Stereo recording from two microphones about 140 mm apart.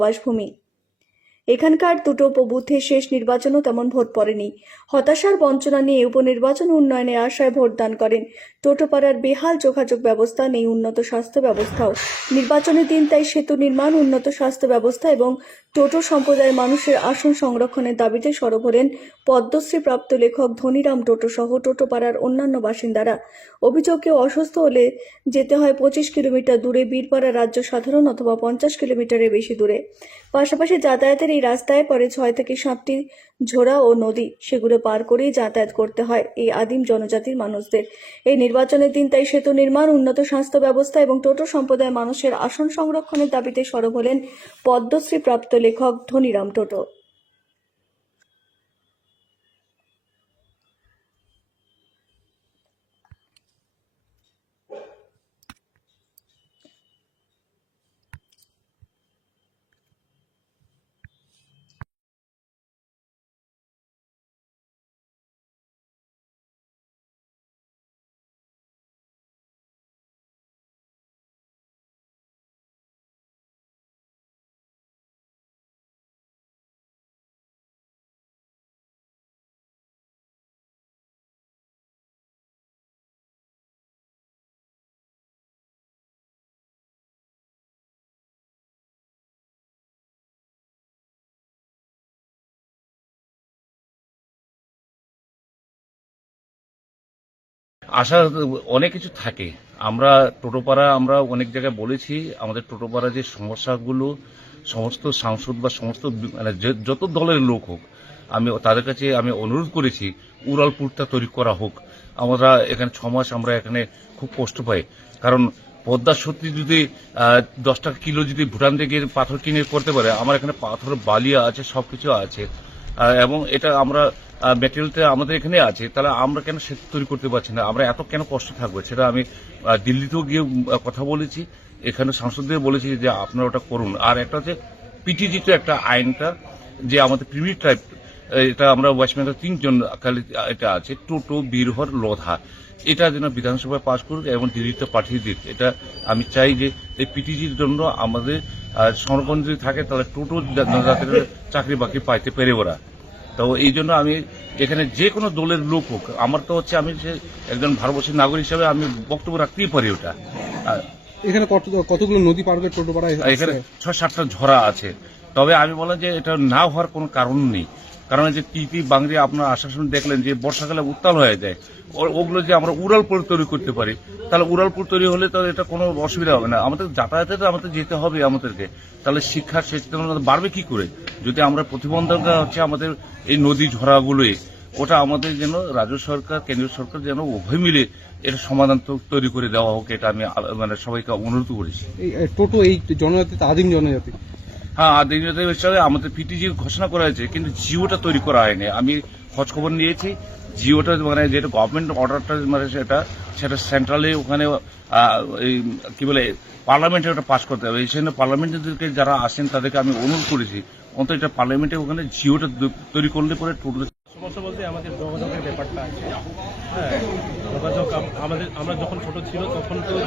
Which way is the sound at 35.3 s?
5° right (ahead or behind).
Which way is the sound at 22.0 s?
10° left (ahead or behind).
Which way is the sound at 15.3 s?
15° left (ahead or behind).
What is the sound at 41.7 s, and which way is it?
A man's voice, 5° left (ahead or behind).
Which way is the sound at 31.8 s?
Centre (ahead or behind).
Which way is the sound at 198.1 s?
10° left (ahead or behind).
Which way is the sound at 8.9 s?
15° left (ahead or behind).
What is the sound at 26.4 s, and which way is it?
A man's voice, centre (ahead or behind).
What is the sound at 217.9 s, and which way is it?
Speech, 5° left (ahead or behind).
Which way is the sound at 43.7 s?
10° right (ahead or behind).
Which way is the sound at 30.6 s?
5° right (ahead or behind).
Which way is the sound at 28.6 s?
5° left (ahead or behind).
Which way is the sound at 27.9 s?
20° left (ahead or behind).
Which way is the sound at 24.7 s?
20° left (ahead or behind).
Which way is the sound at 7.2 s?
Centre (ahead or behind).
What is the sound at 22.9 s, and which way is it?
A man's voice, centre (ahead or behind).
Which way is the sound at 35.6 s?
10° left (ahead or behind).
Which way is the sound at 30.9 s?
10° left (ahead or behind).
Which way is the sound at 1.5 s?
Centre (ahead or behind).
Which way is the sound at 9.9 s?
Centre (ahead or behind).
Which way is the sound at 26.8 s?
15° left (ahead or behind).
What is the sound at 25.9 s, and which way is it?
A man's voice, centre (ahead or behind).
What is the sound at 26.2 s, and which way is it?
Speech, 15° left (ahead or behind).